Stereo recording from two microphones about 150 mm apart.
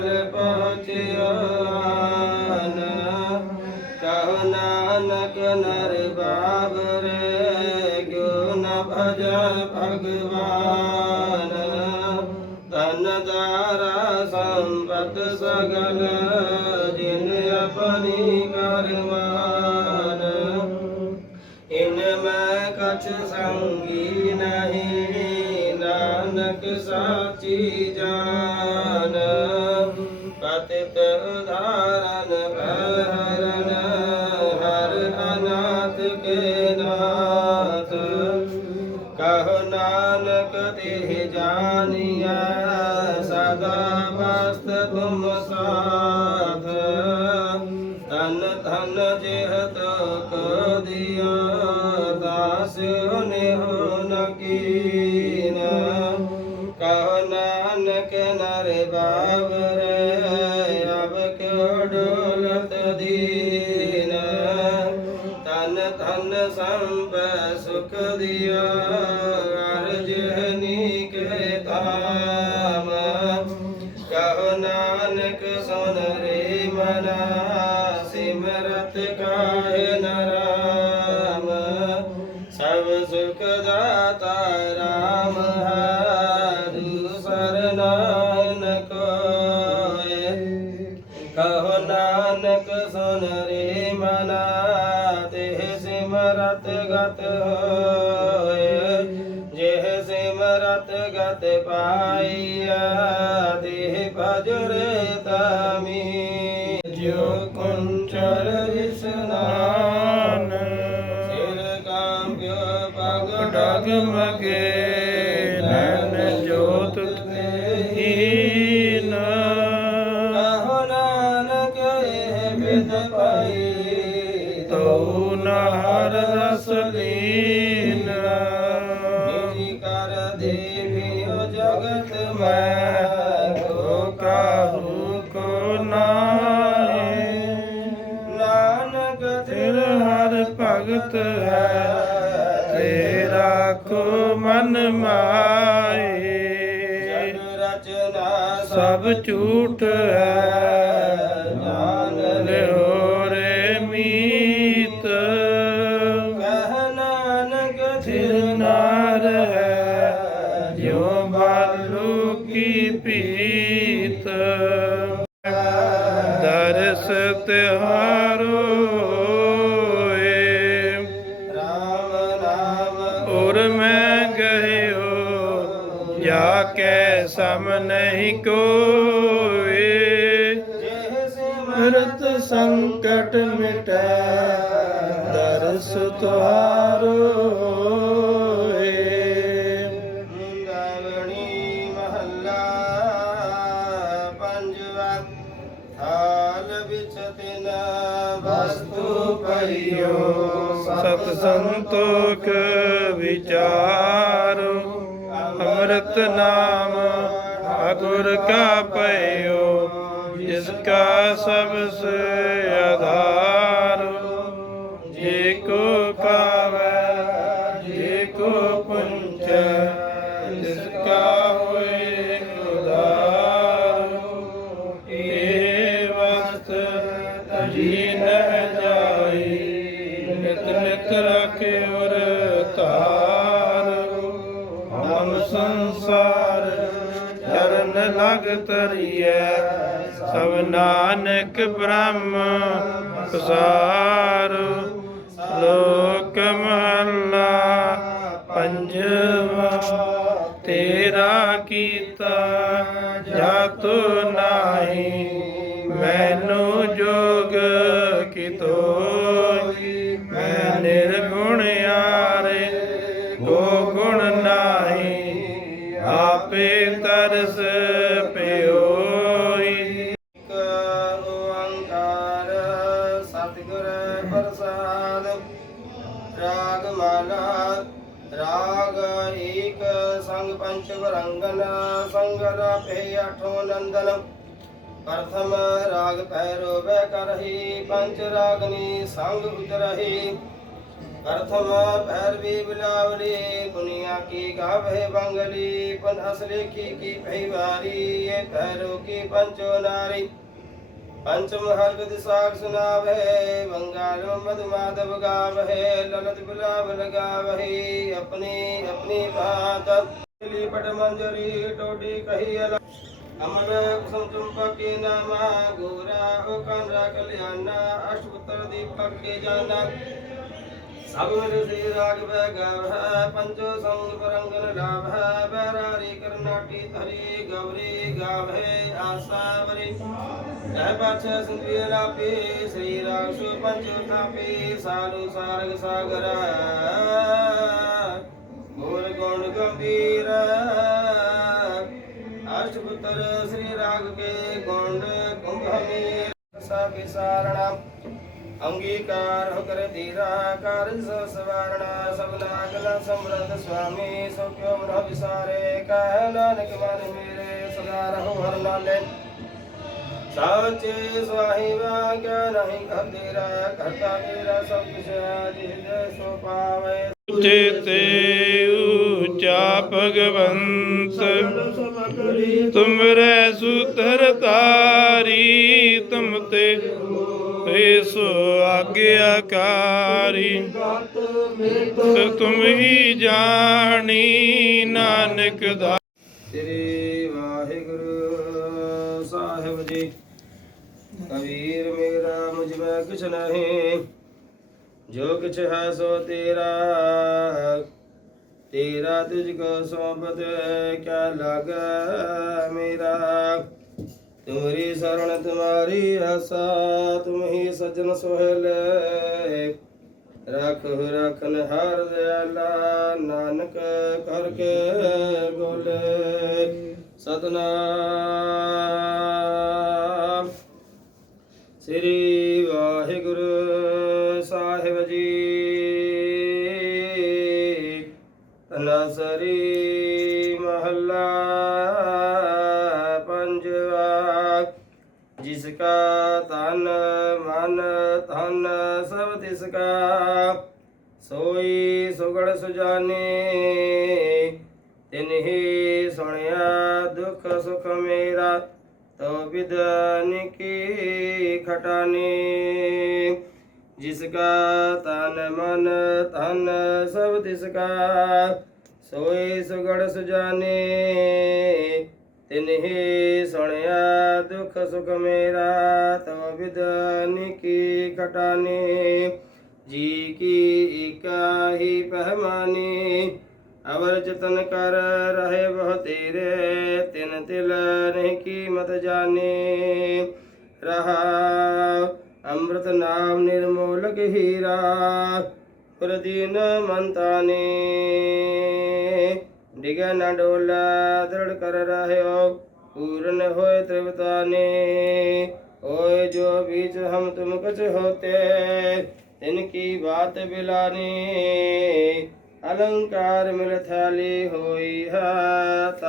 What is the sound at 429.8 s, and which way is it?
Humming, 25° left (ahead or behind).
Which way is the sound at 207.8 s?
10° right (ahead or behind).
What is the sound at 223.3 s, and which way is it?
Chant, 35° left (ahead or behind).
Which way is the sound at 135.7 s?
10° right (ahead or behind).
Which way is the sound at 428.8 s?
20° right (ahead or behind).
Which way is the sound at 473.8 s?
20° left (ahead or behind).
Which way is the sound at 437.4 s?
15° right (ahead or behind).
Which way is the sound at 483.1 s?
15° right (ahead or behind).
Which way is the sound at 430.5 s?
20° right (ahead or behind).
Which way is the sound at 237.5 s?
25° left (ahead or behind).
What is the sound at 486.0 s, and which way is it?
Mantra, 5° right (ahead or behind).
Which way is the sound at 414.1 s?
60° right (ahead or behind).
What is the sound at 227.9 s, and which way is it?
Mantra, 40° left (ahead or behind).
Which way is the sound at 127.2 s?
10° right (ahead or behind).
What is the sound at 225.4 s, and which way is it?
Mantra, 40° left (ahead or behind).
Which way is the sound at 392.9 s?
5° left (ahead or behind).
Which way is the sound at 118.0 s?
10° right (ahead or behind).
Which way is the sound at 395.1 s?
5° right (ahead or behind).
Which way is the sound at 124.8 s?
10° right (ahead or behind).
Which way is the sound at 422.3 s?
10° right (ahead or behind).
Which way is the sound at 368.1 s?
5° right (ahead or behind).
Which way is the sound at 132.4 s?
10° right (ahead or behind).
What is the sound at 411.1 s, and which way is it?
Mantra, 90° right.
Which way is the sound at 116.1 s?
10° right (ahead or behind).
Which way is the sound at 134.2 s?
10° right (ahead or behind).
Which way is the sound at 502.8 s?
10° right (ahead or behind).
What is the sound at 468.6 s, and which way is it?
Mantra, 20° left (ahead or behind).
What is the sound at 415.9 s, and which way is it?
Mantra, 25° right (ahead or behind).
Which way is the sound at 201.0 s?
15° right (ahead or behind).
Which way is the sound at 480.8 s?
5° right (ahead or behind).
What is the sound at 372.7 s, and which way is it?
Mantra, 5° right (ahead or behind).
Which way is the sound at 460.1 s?
5° right (ahead or behind).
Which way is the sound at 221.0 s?
35° left (ahead or behind).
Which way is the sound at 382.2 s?
Centre (ahead or behind).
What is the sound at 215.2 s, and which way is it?
Mantra, 10° left (ahead or behind).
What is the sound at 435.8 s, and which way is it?
Mantra, 10° right (ahead or behind).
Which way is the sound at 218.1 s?
25° left (ahead or behind).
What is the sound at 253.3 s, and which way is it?
Mantra, 15° right (ahead or behind).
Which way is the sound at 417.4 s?
10° right (ahead or behind).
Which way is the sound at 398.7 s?
5° right (ahead or behind).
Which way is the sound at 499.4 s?
5° right (ahead or behind).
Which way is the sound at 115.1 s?
10° right (ahead or behind).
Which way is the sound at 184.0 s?
25° right (ahead or behind).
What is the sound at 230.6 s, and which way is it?
Chant, 40° left (ahead or behind).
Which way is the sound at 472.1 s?
35° left (ahead or behind).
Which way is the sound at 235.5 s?
35° left (ahead or behind).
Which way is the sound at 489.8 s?
10° right (ahead or behind).